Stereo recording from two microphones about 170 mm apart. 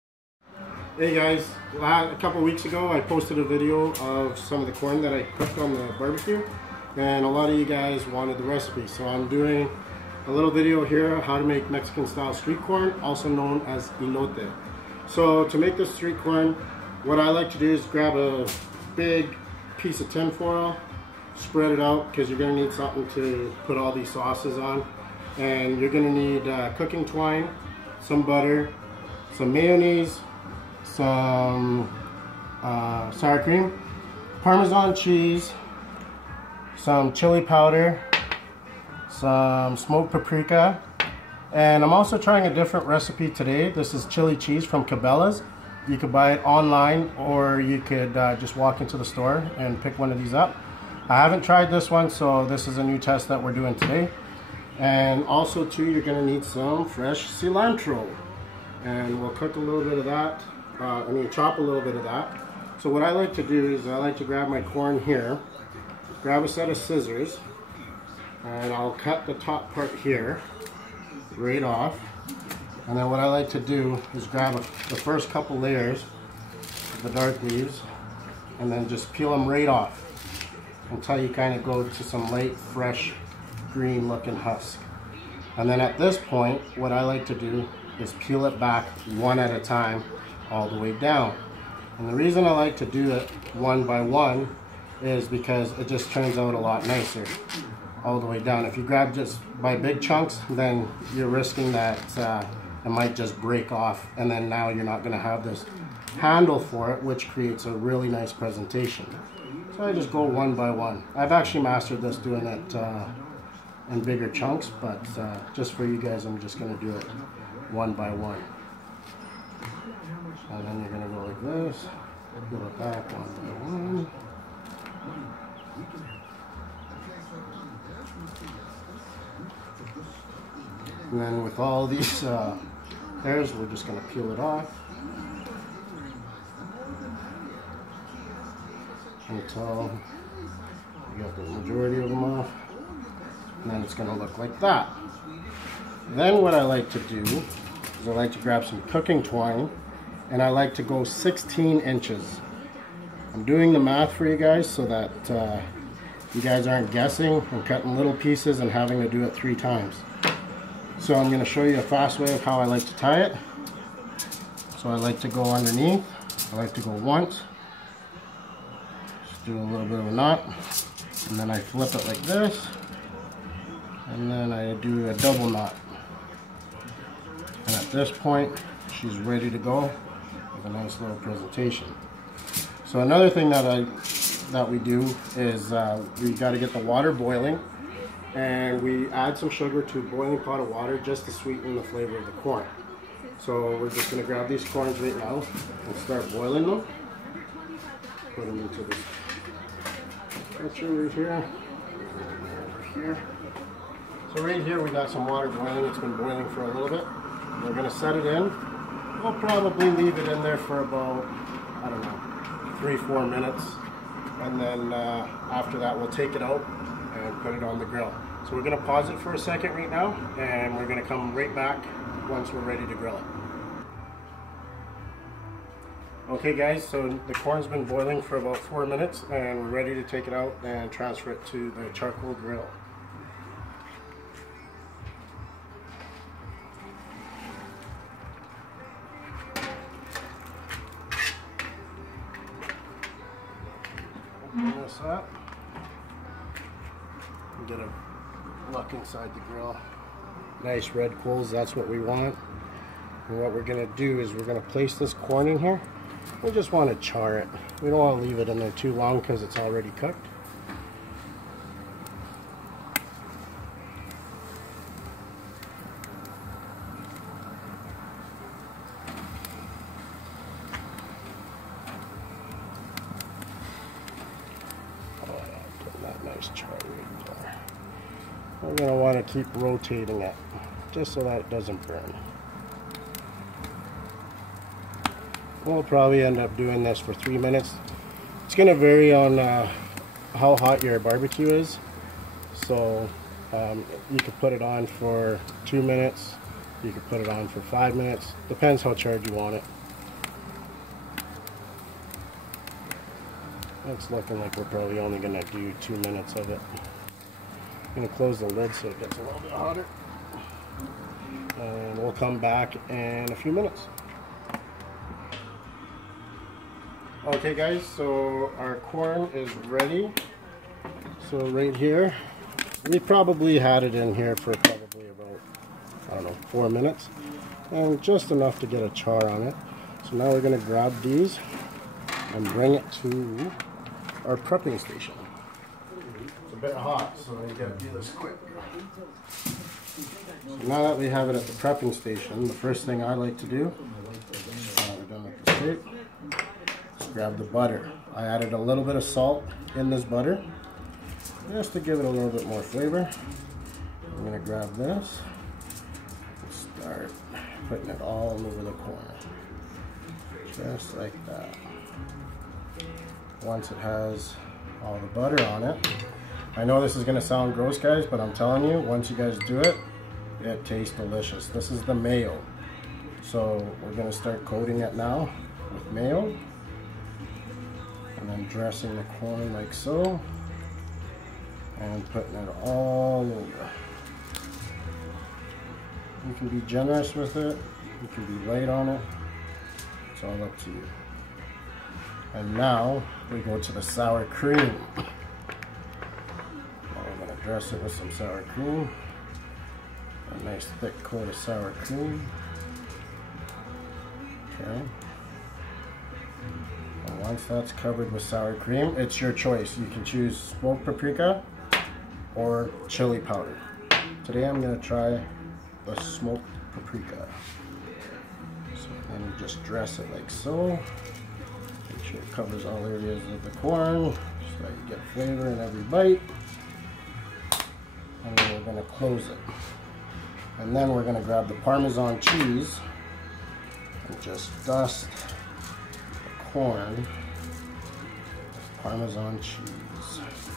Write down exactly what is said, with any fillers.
Hey guys, a couple weeks ago I posted a video of some of the corn that I cooked on the barbecue, and a lot of you guys wanted the recipe, so I'm doing a little video here on how to make Mexican style street corn, also known as elote. So to make this street corn, what I like to do is grab a big piece of tin foil, spread it out because you're going to need something to put all these sauces on, and you're going to need uh, cooking twine, some butter, some mayonnaise, some uh, sour cream, Parmesan cheese, some chili powder, some smoked paprika, and I'm also trying a different recipe today. This is chili cheese from Cabela's. You could buy it online, or you could uh, just walk into the store and pick one of these up. I haven't tried this one, so this is a new test that we're doing today. And also too, you're going to need some fresh cilantro, and we'll cook a little bit of that. Uh, I mean, chop a little bit of that. So what I like to do is I like to grab my corn here, grab a set of scissors, and I'll cut the top part here right off. And then what I like to do is grab a, the first couple layers of the dark leaves and then just peel them right off until you kind of go to some light, fresh, green looking husk. And then at this point, what I like to do is peel it back one at a time all the way down. And the reason I like to do it one by one is because it just turns out a lot nicer all the way down. If you grab just by big chunks, then you're risking that uh, it might just break off, and then now you're not going to have this handle for it, which creates a really nice presentation. So I just go one by one. I've actually mastered this doing it uh, in bigger chunks, but uh, just for you guys, I'm just going to do it one by one. And then you're going to go like this, peel it back one by one. And then with all these uh, hairs, we're just going to peel it off until you got the majority of them off. And then it's going to look like that. Then what I like to do is I like to grab some cooking twine, and I like to go sixteen inches. I'm doing the math for you guys so that uh, you guys aren't guessing and cutting little pieces and having to do it three times. So I'm going to show you a fast way of how I like to tie it. So I like to go underneath. I like to go once. Just do a little bit of a knot. And then I flip it like this. And then I do a double knot. And at this point, she's ready to go with a nice little presentation. So another thing that I that we do is uh, we got to get the water boiling. And we add some sugar to a boiling pot of water just to sweeten the flavor of the corn. So we're just going to grab these corns right now and start boiling them. Put them into this pitcher right here. Over here. So right here we got some water boiling. It's been boiling for a little bit. We're going to set it in. We'll probably leave it in there for about, I don't know, three, four minutes. And then uh, after that we'll take it out and put it on the grill. So we're going to pause it for a second right now, and we're going to come right back once we're ready to grill it. Okay guys, so the corn's been boiling for about four minutes, and we're ready to take it out and transfer it to the charcoal grill. Open this up and get a look inside the grill. Nice red coals, that's what we want. And what we're going to do is we're going to place this corn in here. We just want to char it. We don't want to leave it in there too long because it's already cooked. Oh yeah, put that nice char right there. We're going to want to keep rotating it just so that it doesn't burn. We'll probably end up doing this for three minutes. It's going to vary on uh, how hot your barbecue is. So um, you could put it on for two minutes. You could put it on for five minutes. Depends how charred you want it. It's looking like we're probably only going to do two minutes of it. I'm going to close the lid so it gets a little bit hotter. And we'll come back in a few minutes. Okay guys, so our corn is ready. So right here, we probably had it in here for probably about, I don't know, four minutes. And just enough to get a char on it. So now we're going to grab these and bring it to our prepping station. It's a bit hot, so you got to do this quick. So now that we have it at the prepping station, the first thing I like to do, uh, we're done with the steak. Grab the butter. I added a little bit of salt in this butter just to give it a little bit more flavor. I'm going to grab this and start putting it all over the corn, just like that. Once it has all the butter on it, I know this is going to sound gross guys, but I'm telling you, once you guys do it, it tastes delicious. This is the mayo. So we're going to start coating it now with mayo. And then dressing the corn like so, and putting it all over. You can be generous with it, you can be light on it, it's all up to you. And now we go to the sour cream. Now we're going to dress it with some sour cream, a nice thick coat of sour cream. Okay. Once that's covered with sour cream, it's your choice. You can choose smoked paprika or chili powder. Today I'm going to try the smoked paprika. So then you just dress it like so. Make sure it covers all areas of the corn so that you get flavor in every bite. And then we're going to close it. And then we're going to grab the Parmesan cheese and just dust corn with Parmesan cheese.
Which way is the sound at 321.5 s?
40° right (ahead or behind).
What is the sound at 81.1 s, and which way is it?
Speech, 10° left (ahead or behind).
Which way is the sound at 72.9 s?
15° left (ahead or behind).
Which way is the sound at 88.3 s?
15° left (ahead or behind).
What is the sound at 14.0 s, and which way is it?
Speech, 35° right (ahead or behind).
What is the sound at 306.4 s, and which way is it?
Speech, 55° right (ahead or behind).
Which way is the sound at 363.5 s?
10° left (ahead or behind).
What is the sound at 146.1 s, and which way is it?
Speech, 5° left (ahead or behind).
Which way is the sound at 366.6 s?
15° left (ahead or behind).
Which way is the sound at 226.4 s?
5° right (ahead or behind).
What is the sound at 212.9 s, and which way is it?
Speech, 10° right (ahead or behind).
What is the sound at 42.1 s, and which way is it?
Speech, 30° left (ahead or behind).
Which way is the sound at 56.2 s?
10° left (ahead or behind).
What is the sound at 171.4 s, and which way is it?
Speech, 10° left (ahead or behind).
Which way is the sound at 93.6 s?
10° left (ahead or behind).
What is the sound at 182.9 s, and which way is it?
Speech, 10° left (ahead or behind).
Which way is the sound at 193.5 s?
10° left (ahead or behind).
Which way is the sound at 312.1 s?
50° right (ahead or behind).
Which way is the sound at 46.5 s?
10° left (ahead or behind).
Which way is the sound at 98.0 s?
15° left (ahead or behind).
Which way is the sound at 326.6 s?
50° right (ahead or behind).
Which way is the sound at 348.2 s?
10° left (ahead or behind).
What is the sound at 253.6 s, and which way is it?
Speech, 55° right (ahead or behind).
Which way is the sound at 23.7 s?
10° left (ahead or behind).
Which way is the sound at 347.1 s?
10° left (ahead or behind).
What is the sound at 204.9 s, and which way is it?
Speech, centre (ahead or behind).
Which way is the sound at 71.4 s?
Centre (ahead or behind).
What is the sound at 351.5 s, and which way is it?
Speech, 15° left (ahead or behind).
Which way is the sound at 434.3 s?
Centre (ahead or behind).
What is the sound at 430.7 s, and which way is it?
Speech, centre (ahead or behind).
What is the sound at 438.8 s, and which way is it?
Speech, 10° left (ahead or behind).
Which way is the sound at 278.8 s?
50° right (ahead or behind).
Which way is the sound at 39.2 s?
30° left (ahead or behind).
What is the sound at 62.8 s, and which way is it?
Speech, 10° left (ahead or behind).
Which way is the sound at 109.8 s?
15° left (ahead or behind).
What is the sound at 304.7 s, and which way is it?
Speech, 55° right (ahead or behind).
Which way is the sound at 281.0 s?
50° right (ahead or behind).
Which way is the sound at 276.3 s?
50° right (ahead or behind).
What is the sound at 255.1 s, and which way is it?
Speech, 45° right (ahead or behind).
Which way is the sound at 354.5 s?
10° left (ahead or behind).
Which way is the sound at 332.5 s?
40° right (ahead or behind).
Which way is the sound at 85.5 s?
15° left (ahead or behind).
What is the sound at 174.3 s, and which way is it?
Speech, 5° left (ahead or behind).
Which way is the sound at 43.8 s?
10° left (ahead or behind).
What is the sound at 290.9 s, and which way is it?
Speech, 60° right (ahead or behind).